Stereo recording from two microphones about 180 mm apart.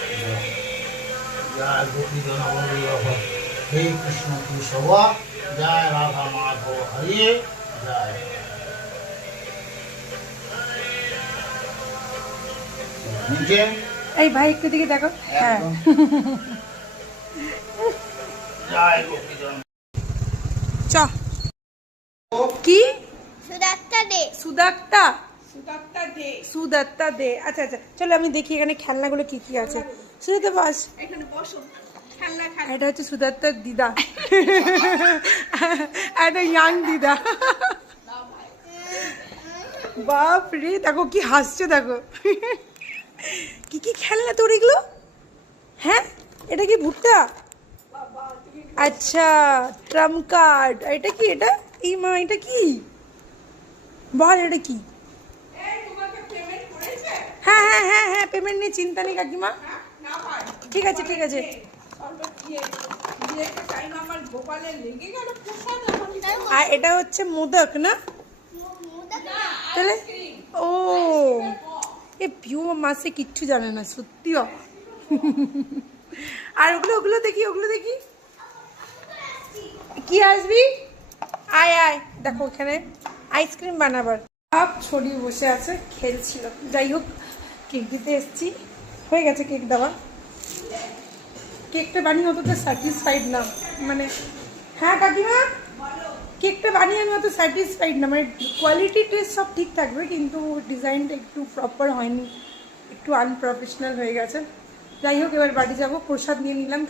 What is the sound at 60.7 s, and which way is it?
A woman's voice, 15° left (ahead or behind).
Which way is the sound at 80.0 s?
15° right (ahead or behind).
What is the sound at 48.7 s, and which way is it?
A woman's voice, 5° left (ahead or behind).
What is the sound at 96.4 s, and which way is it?
A woman's voice, 20° left (ahead or behind).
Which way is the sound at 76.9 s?
15° right (ahead or behind).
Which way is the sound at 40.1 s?
Centre (ahead or behind).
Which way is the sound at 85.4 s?
20° left (ahead or behind).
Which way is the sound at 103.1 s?
15° left (ahead or behind).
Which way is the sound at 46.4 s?
15° left (ahead or behind).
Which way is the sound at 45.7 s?
10° left (ahead or behind).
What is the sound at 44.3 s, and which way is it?
A woman's voice, 15° left (ahead or behind).